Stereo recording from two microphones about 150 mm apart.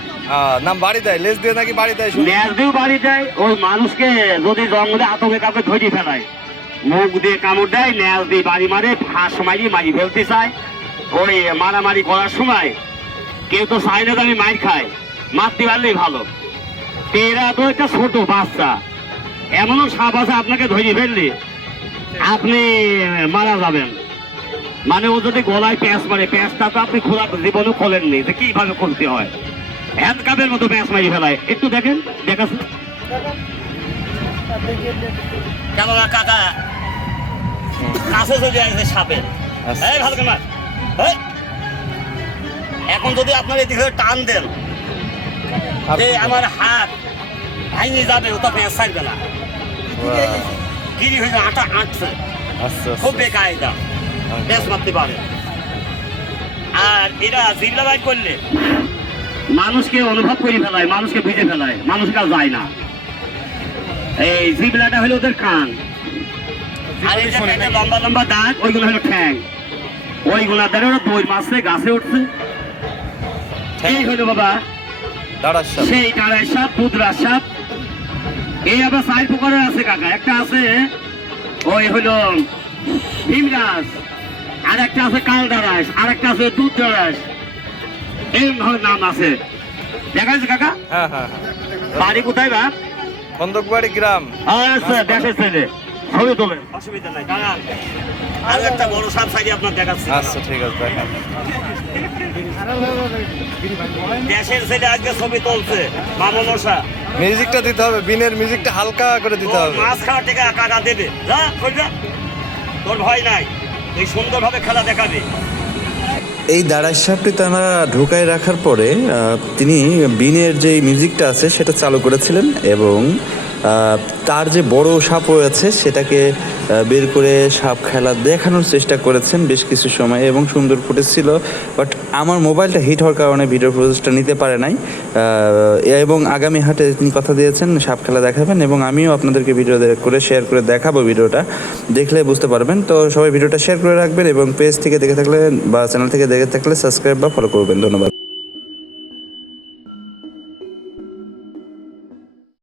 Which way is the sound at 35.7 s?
25° left (ahead or behind).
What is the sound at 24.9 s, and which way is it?
A man's voice, 5° right (ahead or behind).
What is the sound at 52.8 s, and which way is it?
Speech, 25° left (ahead or behind).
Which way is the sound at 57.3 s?
25° left (ahead or behind).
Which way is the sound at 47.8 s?
25° left (ahead or behind).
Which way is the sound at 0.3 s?
30° left (ahead or behind).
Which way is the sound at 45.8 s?
30° left (ahead or behind).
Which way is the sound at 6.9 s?
5° right (ahead or behind).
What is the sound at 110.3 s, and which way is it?
Speech, 15° left (ahead or behind).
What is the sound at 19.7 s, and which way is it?
A man's voice, 5° right (ahead or behind).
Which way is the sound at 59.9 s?
5° left (ahead or behind).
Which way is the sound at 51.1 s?
20° left (ahead or behind).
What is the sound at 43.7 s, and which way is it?
Speech, 25° left (ahead or behind).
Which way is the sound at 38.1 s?
25° left (ahead or behind).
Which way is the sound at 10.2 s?
Centre (ahead or behind).